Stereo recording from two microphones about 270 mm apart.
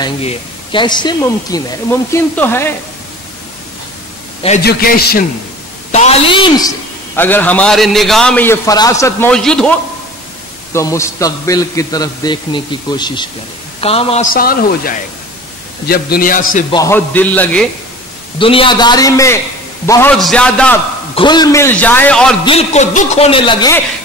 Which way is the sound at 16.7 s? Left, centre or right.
Centre.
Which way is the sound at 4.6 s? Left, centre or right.
Left.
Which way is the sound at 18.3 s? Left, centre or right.
Centre.